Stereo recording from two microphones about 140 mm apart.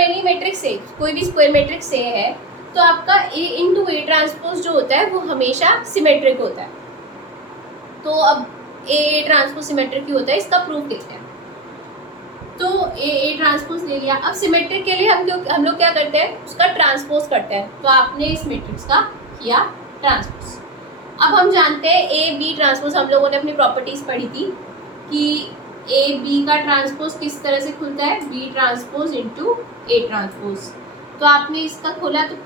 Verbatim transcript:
Any matrix A, कोई भी square matrix A है तो आपका ए इंटू ए ट्रांसपोज जो होता है वो हमेशा सिमेट्रिक होता है। तो अब ए ए ट्रांसपोज सिमेट्रिक ही होता है, इसका प्रूफ देखते हैं। तो ए ए ट्रांसपोज ले लिया। अब सिमेट्रिक के लिए हम लोग हम लोग क्या करते हैं, उसका ट्रांसपोज करते हैं। तो आपने इस मैट्रिक्स का किया ट्रांसपोज। अब हम जानते हैं ए बी ट्रांसपोज, हम लोगों ने अपनी प्रॉपर्टीज़ पढ़ी थी कि ए बी का ट्रांसपोज किस तरह से खुलता है, B transpose into A transpose. तो आपने इसका खोला तो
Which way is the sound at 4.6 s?
55° right (ahead or behind).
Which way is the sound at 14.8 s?
50° right (ahead or behind).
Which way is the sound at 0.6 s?
60° right (ahead or behind).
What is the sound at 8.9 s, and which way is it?
A woman's voice, 55° right (ahead or behind).